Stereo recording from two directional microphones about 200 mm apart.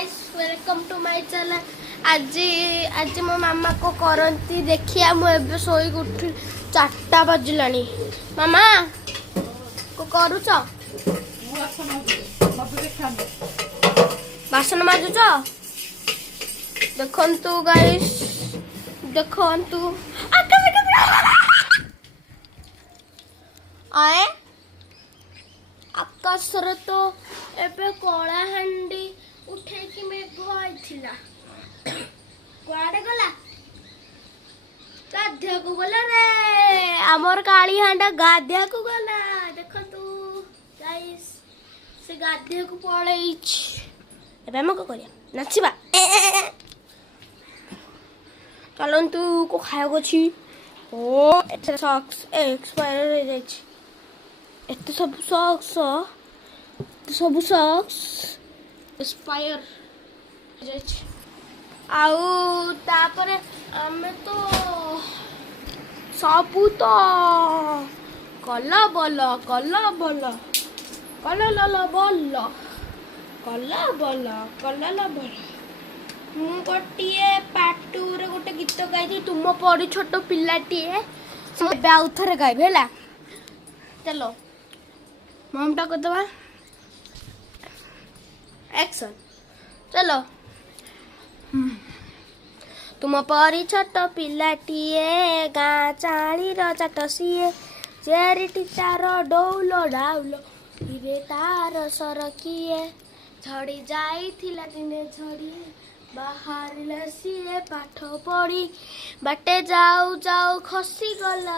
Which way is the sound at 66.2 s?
15° left (ahead or behind).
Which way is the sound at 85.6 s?
5° left (ahead or behind).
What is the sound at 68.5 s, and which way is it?
A woman's voice, 10° left (ahead or behind).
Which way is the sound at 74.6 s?
30° left (ahead or behind).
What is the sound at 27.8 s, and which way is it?
A child's voice, 45° left (ahead or behind).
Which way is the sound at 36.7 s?
30° left (ahead or behind).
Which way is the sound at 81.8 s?
10° left (ahead or behind).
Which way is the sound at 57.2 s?
15° left (ahead or behind).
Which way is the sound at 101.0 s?
20° left (ahead or behind).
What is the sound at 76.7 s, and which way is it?
Child singing, 35° left (ahead or behind).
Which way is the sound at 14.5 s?
Centre (ahead or behind).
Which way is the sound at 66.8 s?
5° left (ahead or behind).